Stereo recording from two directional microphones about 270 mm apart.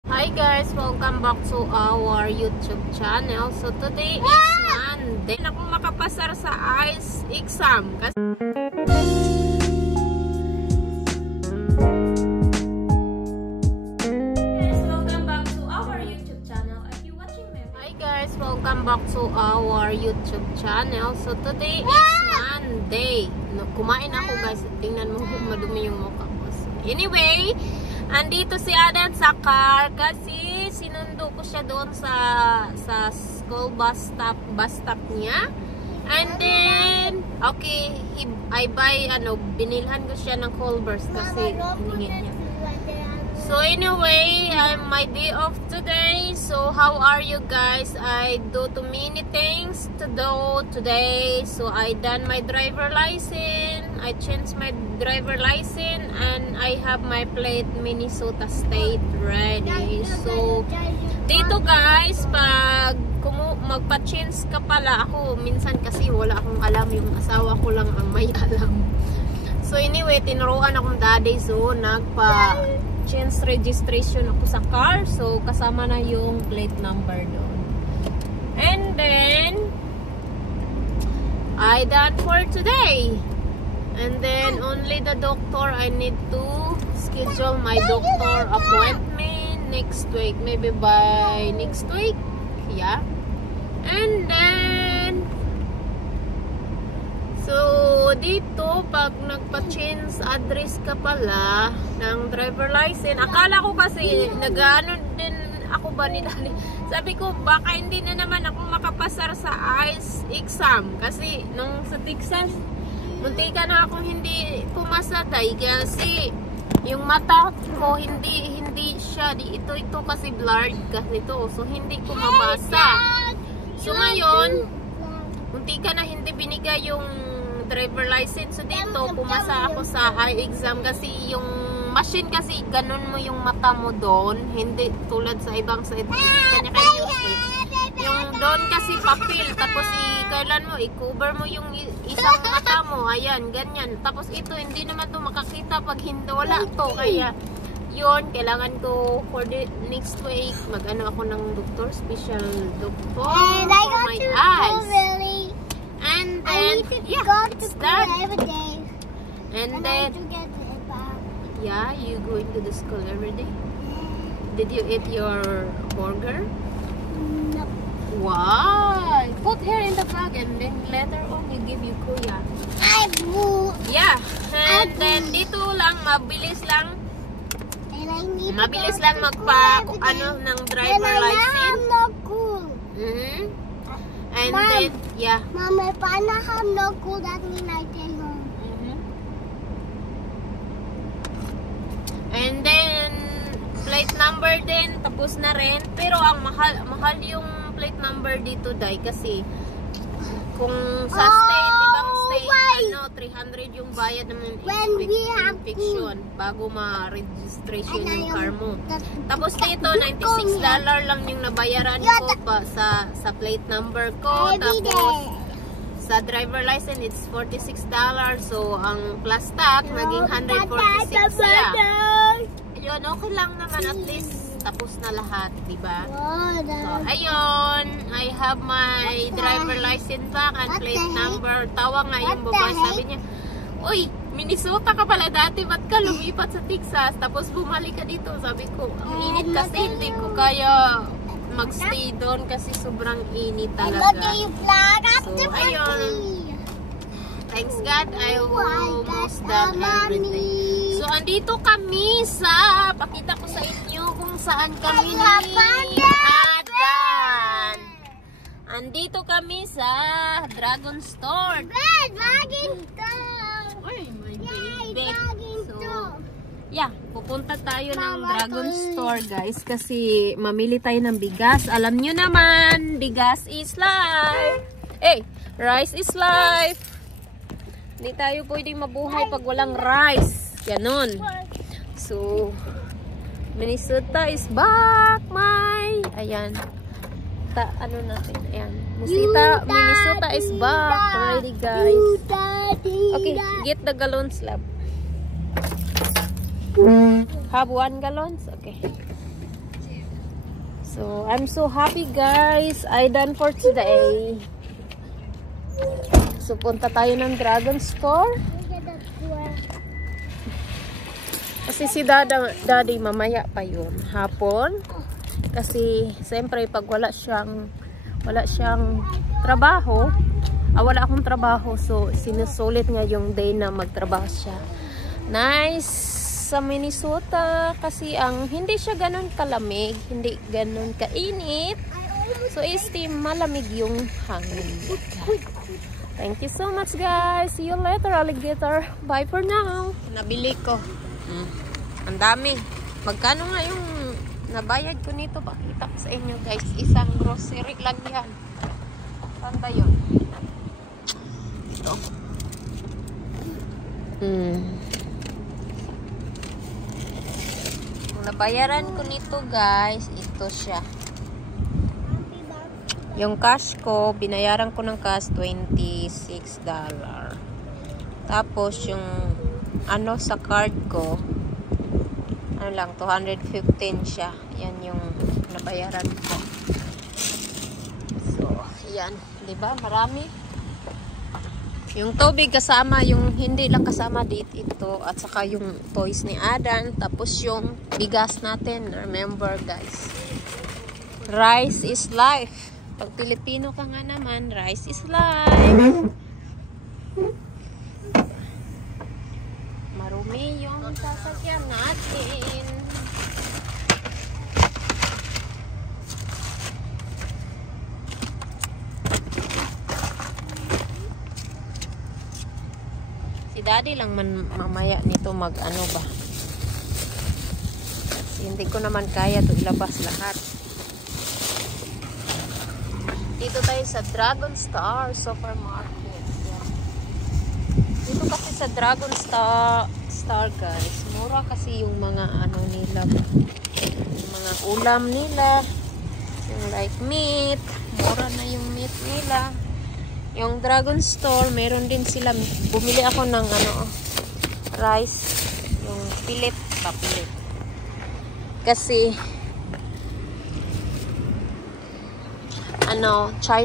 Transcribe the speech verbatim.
Hi guys, welcome back to our YouTube channel. So today is Monday. Ako makapasar sa I E L T S exam kasi welcome back to our YouTube channel. So today is Monday. No, kumain ako guys. Tingnan mo kung madumi yung mukha ko. So, anyway, andito si Adan sa car kasi sinundo ko siya doon sa sa school bus stop, bus stop niya. And then, okay, he, I buy, ano, binilhan ko siya ng Culver's kasi hiningin niya. So anyway, I'm my day off today. So how are you guys? I do too many things to do today. So I done my driver license. I changed my driver license and I have my plate Minnesota State ready. So dito guys, pag magpa-change ka pala ako, minsan kasi wala akong alam, yung asawa ko lang ang may alam. So anyway, tinuruan akong daddy, so nagpa change registration ako sa car. So, kasama na yung plate number doon. And then, I done for today. And then, only the doctor, I need to schedule my doctor appointment next week. Maybe by next week. Yeah. And then, so, dito, pag nagpa-change address ka pala ng driver license, akala ko kasi, nag-ano din ako ba ni Dali? Sabi ko, baka hindi na naman ako makapasar sa I E L T S exam. Kasi, nung sa Texas, muntika na akong hindi pumasa tayo. Kasi, yung mata ko, hindi, hindi siya. Ito, ito kasi blurred kasi ito. So, hindi ko mabasa. So, ngayon, muntika na hindi binigay yung driver license. So dito, pumasa ako sa I E L T S exam kasi yung machine kasi ganun mo yung mata mo doon. Hindi tulad sa ibang side. Kanya-kanya state. Yung doon kasi papel. Tapos i-kailan mo, i-cover mo yung isang mata mo. Ayan, ganyan. Tapos ito, hindi naman to makakita pag hindi wala to. Kaya, yun, kailangan ko for the next week, mag-ano ako ng doctor, special doctor for my eyes. And then, yeah, it's done. And then, yeah, you going to the school every day? Did you eat your burger? No. Why? Put here in the bag and then later on we give you kuya. I move. Yeah, and then dito lang, mabilis lang. Mabilis lang magpa, ano, ng driver license. Mm-hmm. And Mom, then, yeah. Mom, if I not have no cool, that means I stay home. Mm-hmm. And then, plate number din, tapos na rin. Pero ang mahal, mahal yung plate number dito, Day, kasi kung sa state, oh, ibang state, wait. ano, three hundred yung bayad ng inspection bago ma-registration yung car mo. Tapos dito, ninety-six dollars lang yung nabayaran ko pa sa sa plate number ko. Tapos sa driver license, it's forty-six dollars. So, ang plus tax, naging one hundred forty-six siya. Ayun, okay lang naman. At least, tapos na lahat, diba? So, ayun. I have my driver license back and plate number. Tawa nga yung babae. Sabi niya, Uy, Minnesota ka pala dati, ba't ka lumipat sa Texas? Tapos bumalik ka dito. Sabi ko, ang init kasi, hindi ko kaya magstay doon kasi sobrang init talaga. So, ayun. Thanks God, I almost done everything. So, andito kami sa, pakita ko sa inyo kung saan kami ni Adan. Andito kami sa Dragon Store. Dragon Store. Ay, my baby. So, yeah, pupunta tayo ng Dragon Store, guys, kasi mamili tayo ng bigas. Alam nyo naman, bigas is life. Eh, rice is life. Hindi tayo pwedeng mabuhay pag walang rice. Ganon. So, Minnesota is back, my. Ayan. Ta ano natin? Ayan. Minnesota, Minnesota is back already, guys. Okay, get the gallons, love. Have one gallons? Okay. So, I'm so happy, guys. I done for today. So, punta tayo ng Dragon Store. Kasi si dada, daddy mamaya pa yun. Hapon. Kasi, siyempre, pag wala siyang, wala siyang trabaho, ah, wala akong trabaho, so, sinusulit nga yung day na magtrabaho siya. Nice sa Minnesota, kasi ang, hindi siya ganun kalamig, hindi ganun kainit. So, este malamig yung hangin. Thank you so much, guys. See you later, alligator. Bye for now. Nabili ko. Mm. Ang dami. Magkano nga yung nabayad ko nito? Pakita ko sa inyo, guys. Isang grocery lang yan. Saan ba yun? Ito. Mm. Nabayaran ko nito, guys. Ito siya. Yung cash ko, binayaran ko ng cash twenty-six dollars. Tapos yung ano sa card ko, ano lang, two hundred fifteen siya. Yan yung nabayaran ko. So, yan. Diba? Marami. Yung tubig kasama, yung hindi lang kasama dito ito, at saka yung toys ni Adan. Tapos yung bigas natin. Remember, guys. Rice is life. Pag Pilipino ka nga naman, rice is life. Marumi yung sasakyan natin. Si daddy lang man mamaya nito mag ano ba. Hindi ko naman kaya ito ilabas lahat. Dito tayo sa Dragon Star Supermarket. Yeah. Dito kasi sa Dragon Star, Star guys, mura kasi yung mga ano nila, yung mga ulam nila, yung like meat, mura na yung meat nila. Yung Dragon Store, meron din sila, bumili ako ng ano, rice, yung pilit, papilit. Kasi ano, China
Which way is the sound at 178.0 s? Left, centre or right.
Centre.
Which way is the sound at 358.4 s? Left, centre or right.
Centre.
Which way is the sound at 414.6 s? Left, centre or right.
Centre.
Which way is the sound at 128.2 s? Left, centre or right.
Centre.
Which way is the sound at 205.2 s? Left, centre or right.
Centre.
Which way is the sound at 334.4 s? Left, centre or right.
Right.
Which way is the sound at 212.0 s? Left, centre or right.
Centre.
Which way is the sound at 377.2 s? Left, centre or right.
Left.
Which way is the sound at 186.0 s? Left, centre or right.
Centre.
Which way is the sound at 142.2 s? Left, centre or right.
Centre.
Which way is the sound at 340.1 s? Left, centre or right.
Left.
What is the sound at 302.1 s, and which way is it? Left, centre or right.
Speech, right.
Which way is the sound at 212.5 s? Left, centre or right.
Centre.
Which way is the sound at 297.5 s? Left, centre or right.
Centre.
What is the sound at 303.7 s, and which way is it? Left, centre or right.
Speech, centre.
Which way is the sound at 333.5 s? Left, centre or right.
Right.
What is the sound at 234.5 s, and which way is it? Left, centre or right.
Speech, centre.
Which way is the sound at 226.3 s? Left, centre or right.
Centre.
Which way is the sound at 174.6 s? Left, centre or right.
Centre.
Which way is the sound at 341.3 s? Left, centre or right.
Centre.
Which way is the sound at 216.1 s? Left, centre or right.
Centre.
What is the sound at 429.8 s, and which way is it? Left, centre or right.
Vehicle, left.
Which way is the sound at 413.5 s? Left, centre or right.
Right.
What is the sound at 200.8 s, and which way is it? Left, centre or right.
Speech, centre.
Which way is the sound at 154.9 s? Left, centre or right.
Centre.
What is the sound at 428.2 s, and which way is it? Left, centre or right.
Speech, centre.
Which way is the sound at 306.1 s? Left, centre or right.
Centre.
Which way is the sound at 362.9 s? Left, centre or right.
Centre.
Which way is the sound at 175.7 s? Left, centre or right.
Centre.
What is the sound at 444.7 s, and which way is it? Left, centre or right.
Speech, centre.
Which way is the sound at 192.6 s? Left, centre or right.
Centre.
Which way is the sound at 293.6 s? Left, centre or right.
Centre.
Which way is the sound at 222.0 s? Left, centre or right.
Centre.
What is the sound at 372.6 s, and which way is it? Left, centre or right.
Speech, centre.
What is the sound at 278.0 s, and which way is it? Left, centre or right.
A woman's voice, centre.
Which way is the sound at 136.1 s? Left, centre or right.
Centre.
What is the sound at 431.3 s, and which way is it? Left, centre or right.
A woman's voice, left.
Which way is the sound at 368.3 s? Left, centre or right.
Centre.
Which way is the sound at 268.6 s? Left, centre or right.
Centre.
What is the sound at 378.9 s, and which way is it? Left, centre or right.
Speech, centre.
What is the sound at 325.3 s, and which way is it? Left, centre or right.
Speech, centre.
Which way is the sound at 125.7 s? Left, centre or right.
Centre.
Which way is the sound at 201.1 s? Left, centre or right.
Centre.